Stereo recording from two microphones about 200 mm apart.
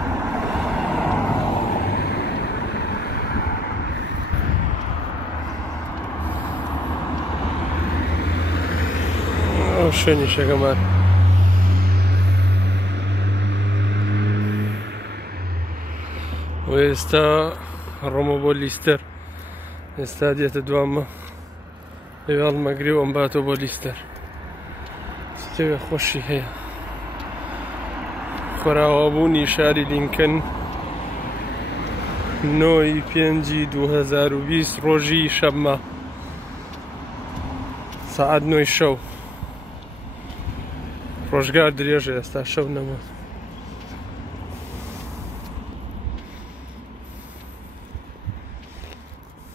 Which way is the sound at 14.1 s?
60° right (ahead or behind).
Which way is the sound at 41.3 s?
10° right (ahead or behind).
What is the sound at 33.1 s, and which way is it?
Speech, 15° right (ahead or behind).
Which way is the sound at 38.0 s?
15° right (ahead or behind).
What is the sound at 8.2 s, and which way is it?
Vehicle, 55° left (ahead or behind).